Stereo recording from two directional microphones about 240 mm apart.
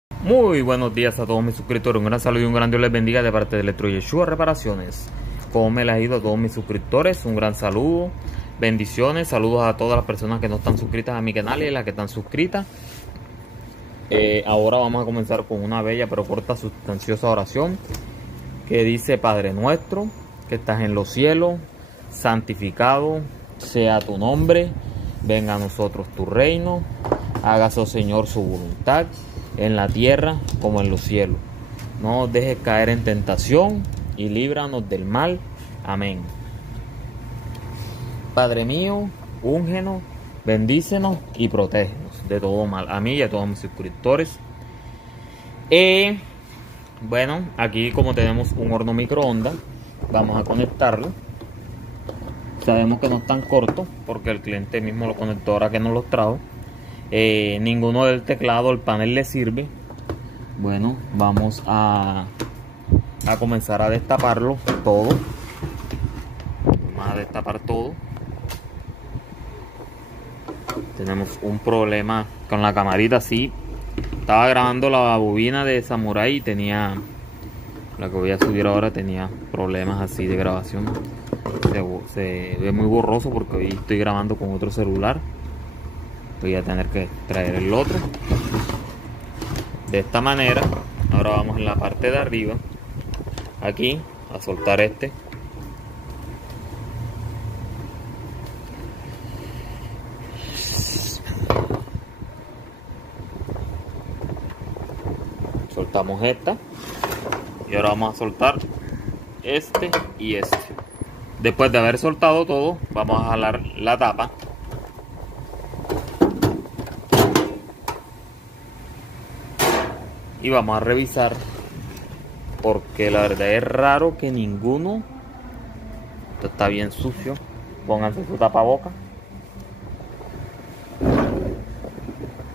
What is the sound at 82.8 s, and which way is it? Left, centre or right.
Speech, centre.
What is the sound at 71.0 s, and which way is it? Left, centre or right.
Speech, centre.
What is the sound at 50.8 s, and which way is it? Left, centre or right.
Speech, centre.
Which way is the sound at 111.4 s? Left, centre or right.
Centre.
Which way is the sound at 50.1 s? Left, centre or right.
Right.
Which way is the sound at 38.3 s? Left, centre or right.
Centre.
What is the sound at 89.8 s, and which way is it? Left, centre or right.
Speech, centre.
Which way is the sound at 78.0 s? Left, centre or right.
Centre.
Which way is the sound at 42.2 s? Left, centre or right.
Centre.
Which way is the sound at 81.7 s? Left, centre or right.
Centre.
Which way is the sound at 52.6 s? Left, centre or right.
Right.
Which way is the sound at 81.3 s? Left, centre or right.
Centre.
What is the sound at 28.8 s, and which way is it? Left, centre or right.
Speech, centre.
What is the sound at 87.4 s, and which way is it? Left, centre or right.
Speech, centre.